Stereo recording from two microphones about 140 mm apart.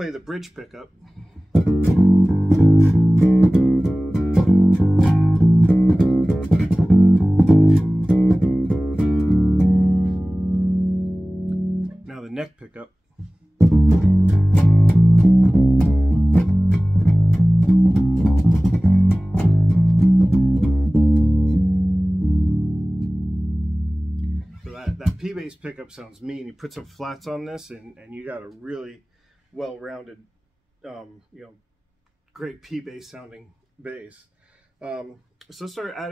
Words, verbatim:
Play the bridge pickup. Now the neck pickup. So that, that P-bass pickup sounds mean. You put some flats on this and, and you got a really well-rounded, um, you know, great P-bass sounding bass. Um, so start adding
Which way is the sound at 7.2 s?
5° right (ahead or behind).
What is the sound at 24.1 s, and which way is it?
A man's voice, centre (ahead or behind).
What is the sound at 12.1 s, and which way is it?
Music, centre (ahead or behind).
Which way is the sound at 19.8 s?
Centre (ahead or behind).